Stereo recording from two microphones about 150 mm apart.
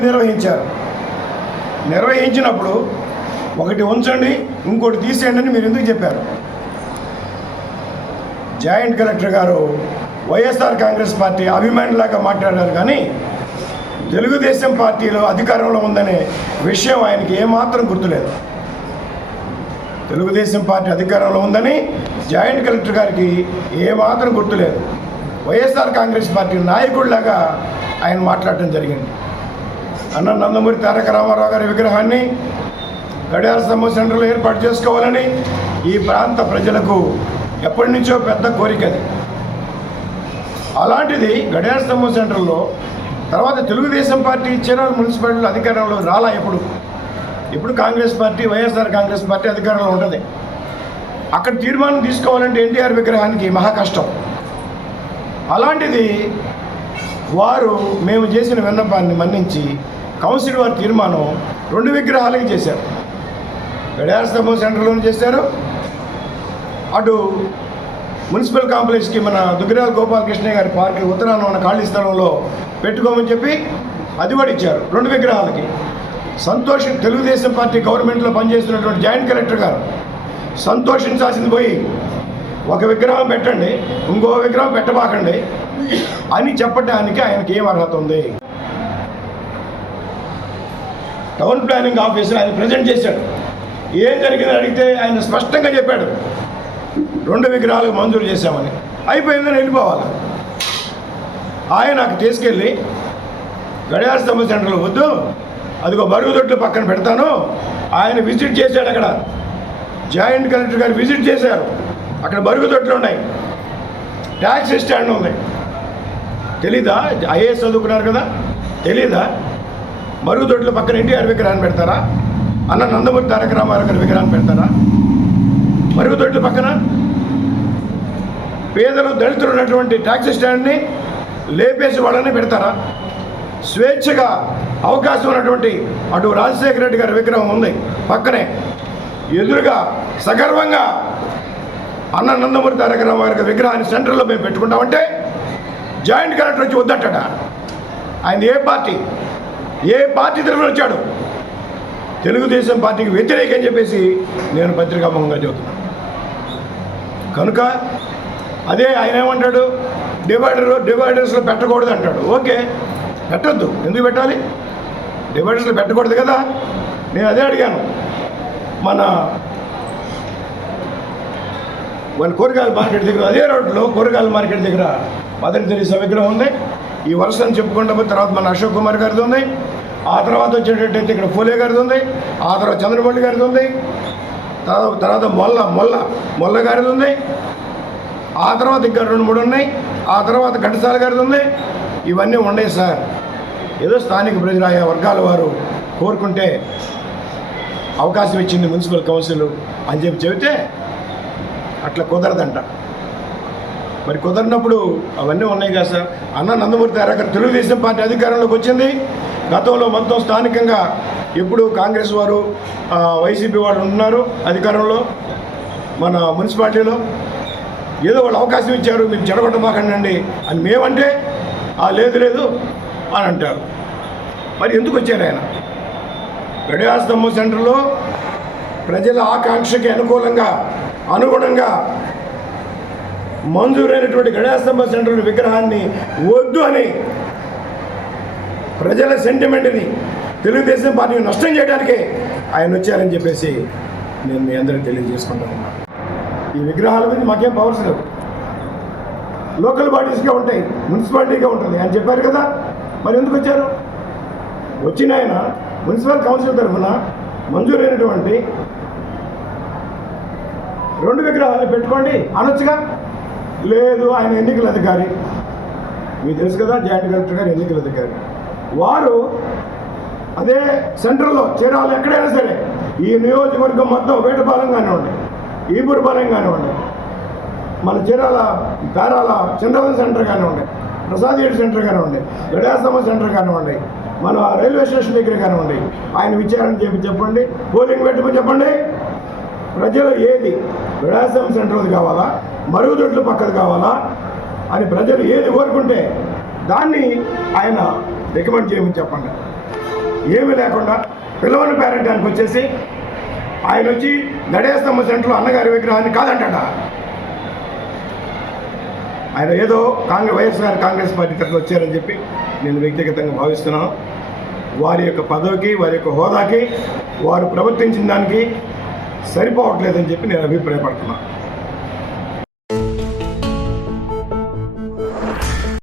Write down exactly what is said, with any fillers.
నిర్వహించారు. నిర్వహించినప్పుడు ఒకటి ఉంచండి ఇంకోటి తీసేయండి అని మీరు ఎందుకు చెప్పారు? జాయింట్ కలెక్టర్ గారు వైఎస్ఆర్ కాంగ్రెస్ పార్టీ అభిమానులాగా మాట్లాడారు, కానీ తెలుగుదేశం పార్టీలో అధికారంలో ఉందనే విషయం ఆయనకి ఏమాత్రం గుర్తులేదు. తెలుగుదేశం పార్టీ అధికారంలో ఉందని జాయింట్ కలెక్టర్ గారికి ఏమాత్రం గుర్తులేదు. వైఎస్ఆర్ కాంగ్రెస్ పార్టీ నాయకుడిలాగా ఆయన మాట్లాడటం జరిగింది. అన్న నందమూరి తారక రామారావు గారి విగ్రహాన్ని గడియార స్తంభం సెంటర్లో ఏర్పాటు చేసుకోవాలని ఈ ప్రాంత ప్రజలకు ఎప్పటి నుంచో పెద్ద కోరిక అది. అలాంటిది గడియార స్తంభం సెంటర్లో తర్వాత తెలుగుదేశం పార్టీ చీరాల మున్సిపాలిటీలో అధికారంలో రాలా. ఎప్పుడు ఇప్పుడు కాంగ్రెస్ పార్టీ వైఎస్ఆర్ కాంగ్రెస్ పార్టీ అధికారంలో ఉంటుంది. అక్కడ తీర్మానం తీసుకోవాలంటే ఎన్టీఆర్ విగ్రహానికి మహా కష్టం. అలాంటిది వారు మేము చేసిన విన్నపాన్ని మన్నించి కౌన్సిల్ వారి తీర్మానం రెండు విగ్రహాలకి చేశారు. గడియార స్తంభం సెంటర్లోనే చేశారు, అటు మున్సిపల్ కాంప్లెక్స్కి మన దుగ్గిరాల గోపాలకృష్ణ గారి పార్క్ ఉత్తరాన ఉన్న ఖాళీ స్థలంలో పెట్టుకోమని చెప్పి అది కూడా ఇచ్చారు రెండు విగ్రహాలకి. సంతోషం తెలుగుదేశం పార్టీ గవర్నమెంట్లో పనిచేస్తున్నటువంటి జాయింట్ కలెక్టర్ గారు సంతోషించాల్సింది పోయి ఒక విగ్రహం పెట్టండి ఇంకో విగ్రహం పెట్టబాకండి అని చెప్పడానికి ఆయనకి ఏం అర్హత ఉంది? టౌన్ ప్లానింగ్ ఆఫీసర్ ఆయన ప్రజెంట్ చేశాడు. ఏం జరిగిందని అడిగితే ఆయన స్పష్టంగా చెప్పాడు, రెండు విగ్రహాలకు మంజూరు చేశామని. అయిపోయిందని వెళ్ళిపోవాలి. ఆయన నాకు తీసుకెళ్ళి గడియార స్తంభం సెంటర్లో వద్దు, అదిగో బరుగుదొడ్లు పక్కన పెడతాను. ఆయన విజిట్ చేశాడు. అక్కడ జాయింట్ కలెక్టర్ గారు విజిట్ చేశారు. అక్కడ బరుగుదొడ్లు ఉన్నాయి, ట్యాక్సీ స్టాండ్ ఉంది. తెలీదా? ఐఏఎస్ చదువుకున్నారు కదా, తెలీదా? మరుగుదొడ్ల పక్కన ఎన్టీఆర్ విగ్రహాన్ని పెడతారా? అన్న నందమూరి తారక రామారావు గారి విగ్రహాన్ని పెడతారా? మరుగుదొడ్ల పక్కన పేదలు దళితులు ఉన్నటువంటి ట్యాక్సీ స్టాండ్ని లేపేసి వాళ్ళని పెడతారా? స్వేచ్ఛగా అవకాశం ఉన్నటువంటి అటు రాజశేఖర రెడ్డి గారి విగ్రహం ఉంది పక్కనే, ఎదురుగా సగర్వంగా అన్న నందమూరి తారక రామారావు గారి విగ్రహాన్ని సెంటర్లో మేము పెట్టుకుంటామంటే జాయింట్ కలెక్టర్ వచ్చి వద్దట. ఆయన ఏ పార్టీ ఏ పార్టీ తరఫున వచ్చాడు? తెలుగుదేశం పార్టీకి వ్యతిరేకం అని చెప్పేసి నేను పత్రికాముఖంగా చెబుతున్నాను. కనుక అదే ఆయన ఏమంటాడు, డివైడర్ డివైడర్స్లో పెట్టకూడదు అంటాడు. ఓకే, పెట్టద్దు. ఎందుకు పెట్టాలి? డివైడర్స్లో పెట్టకూడదు కదా. నేను అదే అడిగాను. మన మన కూరగాయల మార్కెట్ దగ్గర అదే రోడ్లో కూరగాయల మార్కెట్ దగ్గర మదర్ తెరీసా విగ్రహం ఉంది. ఈ వరుసను చెప్పుకుంటా పోతే తర్వాత మన అశోక్ కుమార్ గారిది ఉంది, ఆ తర్వాత వచ్చేటట్టయితే ఇక్కడ ఫూలే గారిది ఉంది, ఆ తర్వాత చంద్రబాబు గారిది ఉంది, తర్వాత తర్వాత మొల్ల మొల్ల మొల్ల గారిది ఉంది, ఆ తర్వాత ఇంకా రెండు మూడు ఉన్నాయి, ఆ తర్వాత ఘంటసాల గారిది ఉంది. ఇవన్నీ ఉన్నాయి సార్. ఏదో స్థానిక ప్రజలు ఆయా వర్గాల వారు కోరుకుంటే అవకాశం ఇచ్చింది మున్సిపల్ కౌన్సిల్ అని చెప్పి చెబితే అట్లా కుదరదంట. మరి కుదరినప్పుడు అవన్నీ ఉన్నాయి కదా సార్. అన్న నందమూరి తారక తెలుగుదేశం పార్టీ అధికారంలోకి వచ్చింది. గతంలో మొత్తం స్థానికంగా ఎప్పుడు కాంగ్రెస్ వారు వైసీపీ వారు ఉంటున్నారు అధికారంలో మన మున్సిపాలిటీలో. ఏదో వాళ్ళు అవకాశం ఇచ్చారు, మీరు చెడగొట్టమాకండి అని మేమంటే లేదు లేదు అని అంటారు. మరి ఎందుకు వచ్చారు ఆయన? గడియార స్తంభం సెంటర్లో ప్రజల ఆకాంక్షకి అనుకూలంగా అనుగుణంగా మంజూరైనటువంటి గడియార స్తంభం సెంటర్ విగ్రహాన్ని వద్దు అని ప్రజల సెంటిమెంట్ని తెలుగుదేశం పార్టీని నష్టం చేయడానికే ఆయన వచ్చారని చెప్పేసి నేను మీ అందరికీ తెలియజేసుకుంటా ఉన్నాను. ఈ విగ్రహాల మీద మాకేం పవర్స్ లేవు, లోకల్ బాడీస్గా ఉంటాయి, మున్సిపాలిటీగా ఉంటుంది అని చెప్పారు కదా. మరి ఎందుకు వచ్చారు? వచ్చిన ఆయన మున్సిపల్ కౌన్సిల్ తరఫున మంజూరైనటువంటి రెండు విగ్రహాలు పెట్టుకోండి అనొచ్చుగా. లేదు, ఆయన ఎన్నికల అధికారి, మీకు తెలుసు కదా, జాయింట్ కలెక్టర్ గారు ఎన్నికల అధికారి. వారు అదే సెంటర్లో చీరాలు ఎక్కడైనా సరే ఈ నియోజకవర్గం మొత్తం వేటపాలెం కానివ్వండి, ఈపూరుపాలెం కానివ్వండి, మన చీరాల పేరాల చంద్రవరం సెంటర్ కానివ్వండి, ప్రసాద్ ఏడు సెంటర్ కానివ్వండి, గడియారస్తంభం సెంటర్ కానివ్వండి, మన రైల్వే స్టేషన్ దగ్గర కానివ్వండి, ఆయన విచారణ చెప్పి చెప్పండి, పోలింగ్ పెట్టుకుని చెప్పండి. ప్రజలు ఏది గడియారస్తంభం సెంటర్ది కావాలా, మరుగుదొడ్లు పక్కది కావాలా అని ప్రజలు ఏది కోరుకుంటే దాన్ని ఆయన రికమెండ్ చేయమని చెప్పండి. ఏమీ లేకుండా పిల్లవని పేరెంటానికి వచ్చేసి ఆయన వచ్చి గడియారస్తంభం సెంటర్లో అన్నగారి విగ్రహాన్ని కాదంటాడా? ఆయన ఏదో కాంగ్రెస్ వైఎస్ఆర్ కాంగ్రెస్ పార్టీ తరఫున వచ్చారని చెప్పి నేను వ్యక్తిగతంగా భావిస్తున్నాను. వారి యొక్క పదవికి, వారి యొక్క హోదాకి వారు ప్రవర్తించిన దానికి సరిపోవట్లేదని చెప్పి నేను అభిప్రాయపడుతున్నాను.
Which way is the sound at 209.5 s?
10° left (ahead or behind).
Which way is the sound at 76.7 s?
50° left (ahead or behind).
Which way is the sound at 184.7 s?
15° left (ahead or behind).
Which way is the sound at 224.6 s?
15° left (ahead or behind).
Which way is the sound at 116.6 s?
10° left (ahead or behind).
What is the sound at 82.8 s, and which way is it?
A man's voice, 10° left (ahead or behind).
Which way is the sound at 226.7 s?
15° left (ahead or behind).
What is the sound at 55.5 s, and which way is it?
A man's voice, 10° left (ahead or behind).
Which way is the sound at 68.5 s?
10° left (ahead or behind).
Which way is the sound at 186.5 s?
10° left (ahead or behind).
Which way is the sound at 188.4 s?
15° left (ahead or behind).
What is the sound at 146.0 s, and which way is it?
A man's voice, 10° left (ahead or behind).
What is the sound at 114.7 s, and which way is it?
A man's voice, 5° left (ahead or behind).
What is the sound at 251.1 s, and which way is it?
A man's voice, 25° left (ahead or behind).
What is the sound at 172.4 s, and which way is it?
A man's voice, centre (ahead or behind).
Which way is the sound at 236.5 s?
10° left (ahead or behind).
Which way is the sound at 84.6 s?
15° left (ahead or behind).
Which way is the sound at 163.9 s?
10° left (ahead or behind).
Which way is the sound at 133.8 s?
15° left (ahead or behind).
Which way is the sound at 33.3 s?
10° left (ahead or behind).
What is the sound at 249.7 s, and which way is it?
A man's voice, 20° left (ahead or behind).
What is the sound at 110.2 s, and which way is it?
A man's voice, 10° left (ahead or behind).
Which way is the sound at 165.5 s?
15° left (ahead or behind).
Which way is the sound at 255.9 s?
20° left (ahead or behind).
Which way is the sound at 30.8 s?
15° left (ahead or behind).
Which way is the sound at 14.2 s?
10° left (ahead or behind).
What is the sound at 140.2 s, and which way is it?
A man's voice, 15° left (ahead or behind).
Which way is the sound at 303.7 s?
15° left (ahead or behind).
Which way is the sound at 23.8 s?
15° left (ahead or behind).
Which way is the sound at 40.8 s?
10° left (ahead or behind).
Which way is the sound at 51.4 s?
5° left (ahead or behind).